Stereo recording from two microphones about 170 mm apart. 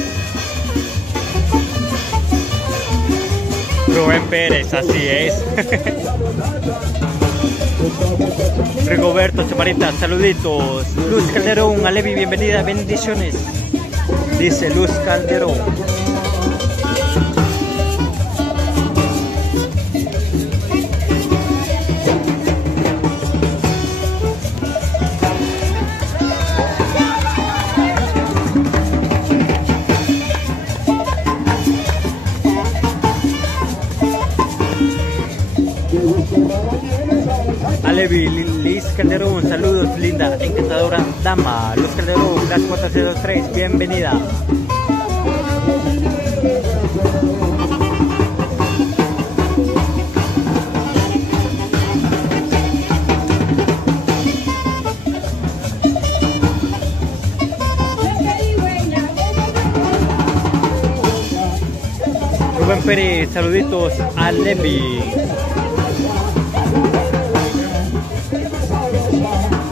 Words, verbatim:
Rubén Pérez, así es. Rigoberto Chaparita, saluditos. Luz Calderón, Alevi, bienvenida, bendiciones. Dice Luz Calderón. Alevi, Liz Calderón, saludos, linda, encantadora dama. Luz Calderón, las cuatro cero tres, bienvenida. Rubén Pérez, saluditos a Levi.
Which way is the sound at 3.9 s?
5° left (ahead or behind).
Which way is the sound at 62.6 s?
5° left (ahead or behind).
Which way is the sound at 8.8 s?
10° left (ahead or behind).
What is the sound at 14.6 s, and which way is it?
Speech, 20° left (ahead or behind).